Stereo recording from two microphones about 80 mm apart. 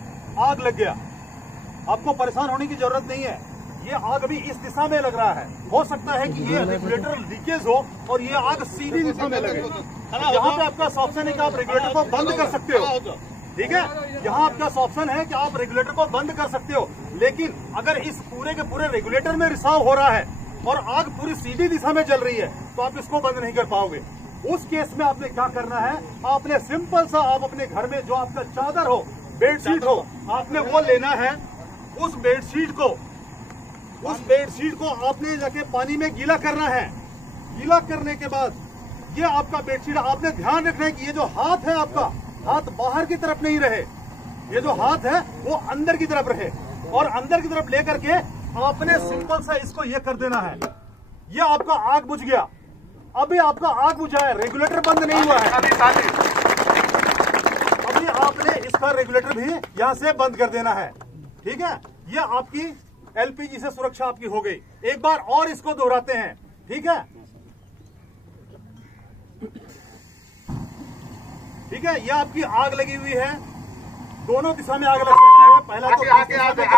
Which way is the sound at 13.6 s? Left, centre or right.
Centre.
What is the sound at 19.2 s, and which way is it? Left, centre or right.
Speech, centre.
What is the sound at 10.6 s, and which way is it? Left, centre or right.
Speech, right.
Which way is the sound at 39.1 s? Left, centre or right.
Centre.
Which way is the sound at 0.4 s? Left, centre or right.
Centre.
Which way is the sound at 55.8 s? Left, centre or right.
Centre.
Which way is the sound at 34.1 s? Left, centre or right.
Centre.